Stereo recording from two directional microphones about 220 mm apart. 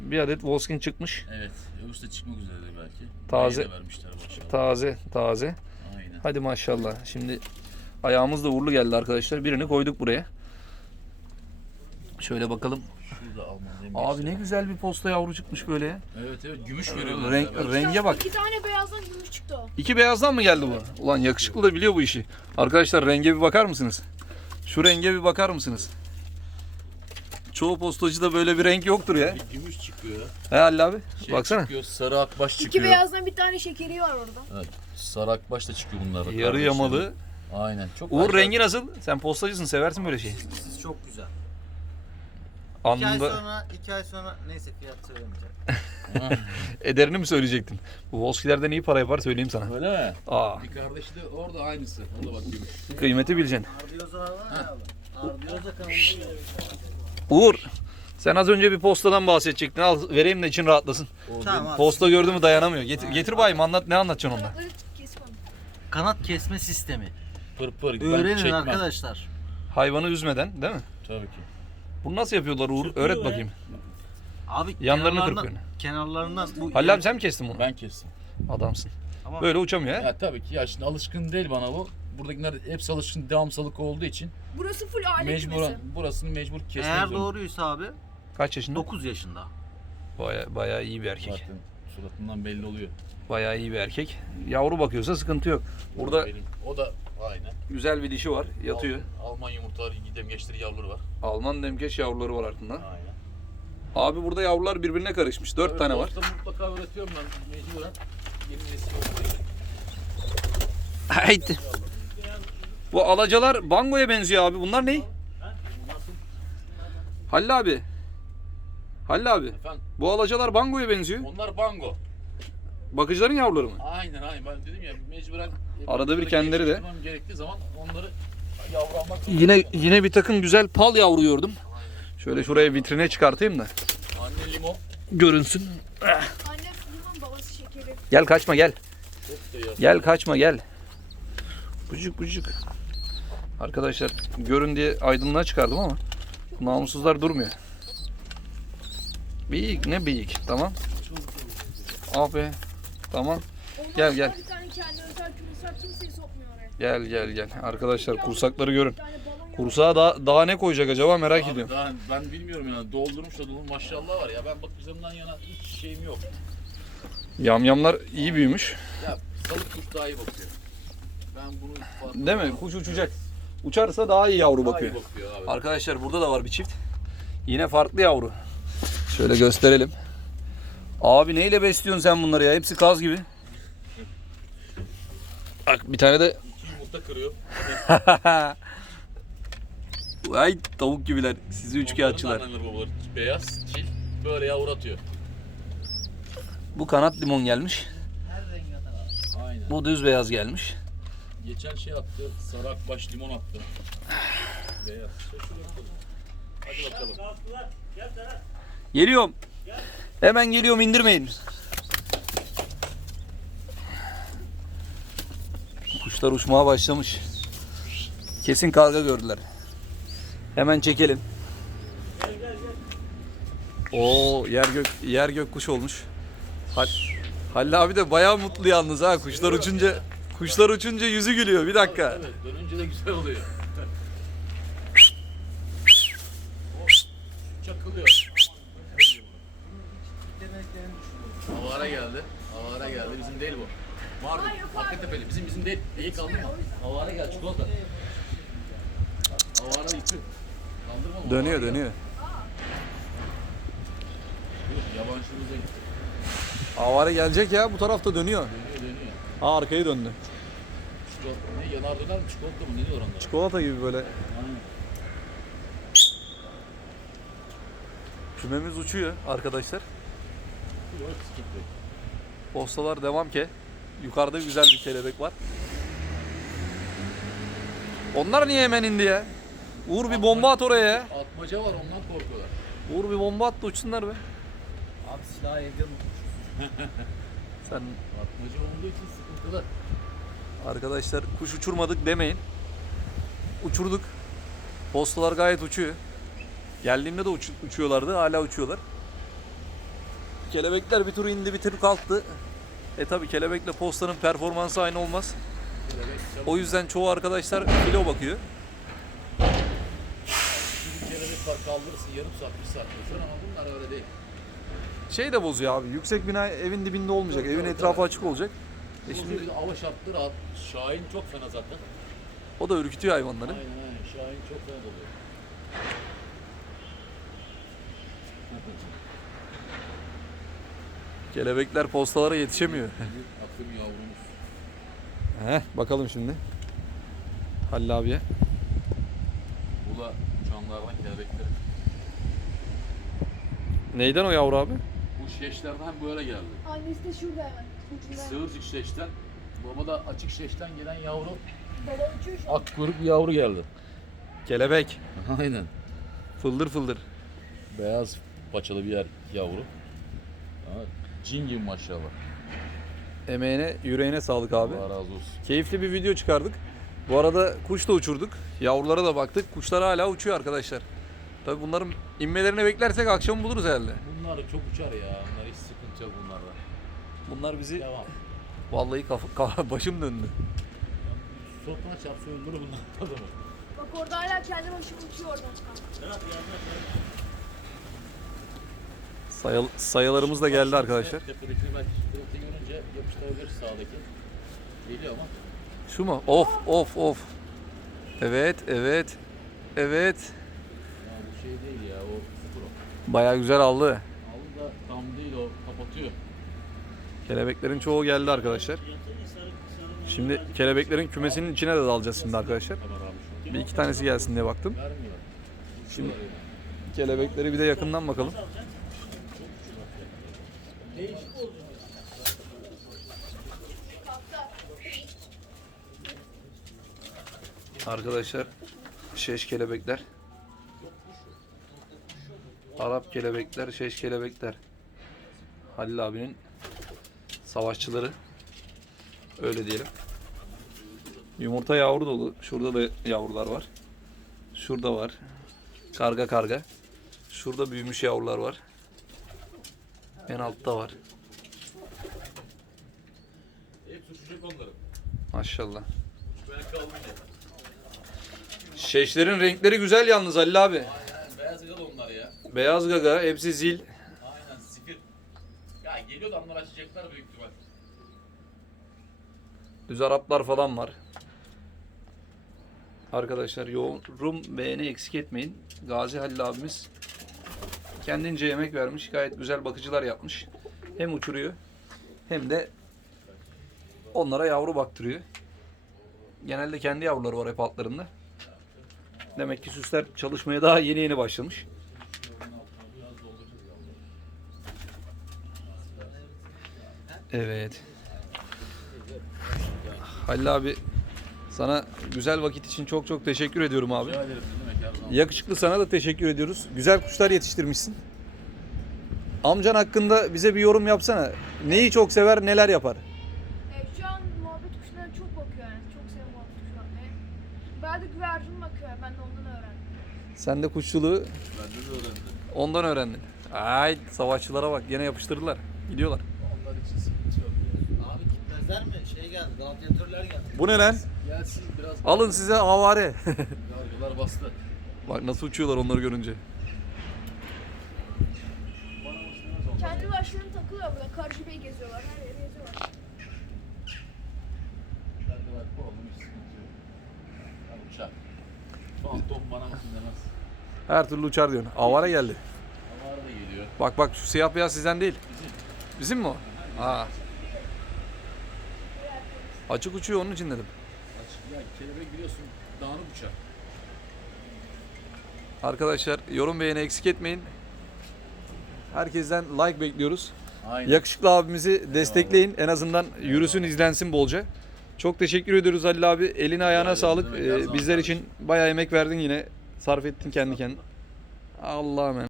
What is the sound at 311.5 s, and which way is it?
Speech, 35° right (ahead or behind).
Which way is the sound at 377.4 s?
30° left (ahead or behind).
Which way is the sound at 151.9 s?
Centre (ahead or behind).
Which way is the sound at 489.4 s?
5° right (ahead or behind).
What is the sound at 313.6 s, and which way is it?
Speech, 45° right (ahead or behind).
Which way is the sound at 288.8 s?
40° right (ahead or behind).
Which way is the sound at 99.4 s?
25° right (ahead or behind).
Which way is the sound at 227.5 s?
5° left (ahead or behind).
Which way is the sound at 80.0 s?
30° right (ahead or behind).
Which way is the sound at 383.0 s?
30° right (ahead or behind).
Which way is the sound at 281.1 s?
50° right (ahead or behind).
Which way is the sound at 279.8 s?
Centre (ahead or behind).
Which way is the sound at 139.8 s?
5° right (ahead or behind).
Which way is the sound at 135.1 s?
50° left (ahead or behind).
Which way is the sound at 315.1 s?
5° right (ahead or behind).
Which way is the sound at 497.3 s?
Centre (ahead or behind).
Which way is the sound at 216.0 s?
5° left (ahead or behind).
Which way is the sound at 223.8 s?
5° right (ahead or behind).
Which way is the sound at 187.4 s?
10° left (ahead or behind).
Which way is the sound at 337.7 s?
5° right (ahead or behind).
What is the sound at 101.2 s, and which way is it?
A man's voice, 5° left (ahead or behind).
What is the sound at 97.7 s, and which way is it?
A man's voice, 5° left (ahead or behind).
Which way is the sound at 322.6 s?
5° right (ahead or behind).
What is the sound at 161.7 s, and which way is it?
Speech, 55° right (ahead or behind).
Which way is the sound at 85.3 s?
30° right (ahead or behind).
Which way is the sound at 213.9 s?
20° left (ahead or behind).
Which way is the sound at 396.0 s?
5° left (ahead or behind).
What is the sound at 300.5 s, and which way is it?
Speech, 25° left (ahead or behind).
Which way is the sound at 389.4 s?
10° right (ahead or behind).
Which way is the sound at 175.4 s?
5° left (ahead or behind).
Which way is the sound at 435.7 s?
10° left (ahead or behind).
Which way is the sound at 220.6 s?
15° left (ahead or behind).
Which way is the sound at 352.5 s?
20° right (ahead or behind).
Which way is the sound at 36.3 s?
Centre (ahead or behind).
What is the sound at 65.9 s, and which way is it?
Speech, 5° right (ahead or behind).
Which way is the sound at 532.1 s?
10° right (ahead or behind).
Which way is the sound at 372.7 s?
5° left (ahead or behind).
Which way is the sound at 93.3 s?
5° right (ahead or behind).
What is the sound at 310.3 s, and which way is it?
Snort, 35° right (ahead or behind).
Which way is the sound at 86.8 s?
Centre (ahead or behind).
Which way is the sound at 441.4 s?
20° right (ahead or behind).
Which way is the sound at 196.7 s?
Centre (ahead or behind).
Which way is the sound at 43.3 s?
15° right (ahead or behind).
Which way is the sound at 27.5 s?
Centre (ahead or behind).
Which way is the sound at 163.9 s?
40° right (ahead or behind).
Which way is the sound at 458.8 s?
Centre (ahead or behind).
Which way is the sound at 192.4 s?
30° right (ahead or behind).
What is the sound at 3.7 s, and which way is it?
Speech, 55° right (ahead or behind).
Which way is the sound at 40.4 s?
20° right (ahead or behind).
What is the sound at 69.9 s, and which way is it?
Speech, centre (ahead or behind).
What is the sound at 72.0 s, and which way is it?
Speech, centre (ahead or behind).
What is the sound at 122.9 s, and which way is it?
Speech, 10° left (ahead or behind).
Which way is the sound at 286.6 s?
35° right (ahead or behind).